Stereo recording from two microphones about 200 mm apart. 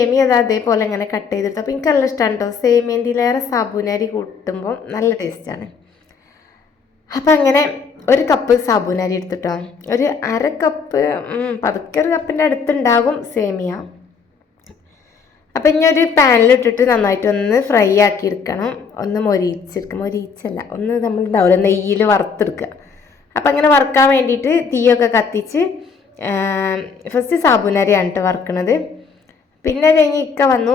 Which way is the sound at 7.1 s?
15° left (ahead or behind).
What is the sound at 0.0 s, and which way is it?
A woman's voice, 15° left (ahead or behind).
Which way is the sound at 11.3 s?
5° left (ahead or behind).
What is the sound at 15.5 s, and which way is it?
Speech, 15° left (ahead or behind).